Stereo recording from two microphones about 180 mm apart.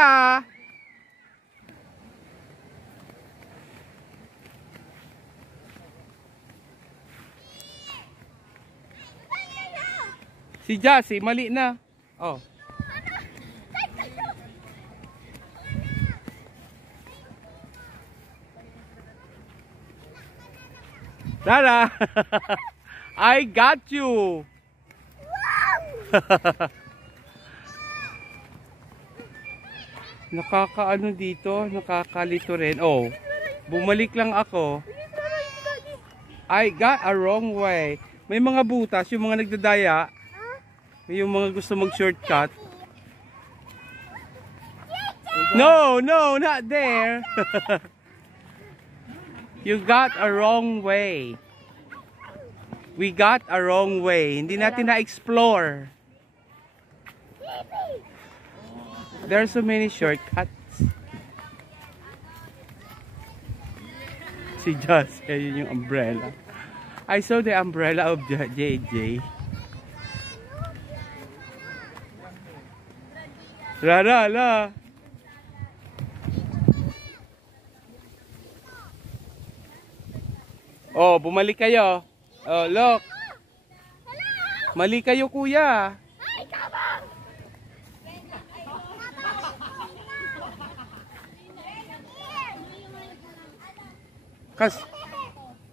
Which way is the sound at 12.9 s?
70° left (ahead or behind).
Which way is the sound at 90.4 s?
40° left (ahead or behind).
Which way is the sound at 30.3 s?
5° right (ahead or behind).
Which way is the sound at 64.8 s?
5° right (ahead or behind).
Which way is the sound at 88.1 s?
45° left (ahead or behind).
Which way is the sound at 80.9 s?
5° left (ahead or behind).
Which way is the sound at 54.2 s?
15° left (ahead or behind).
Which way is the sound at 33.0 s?
65° right (ahead or behind).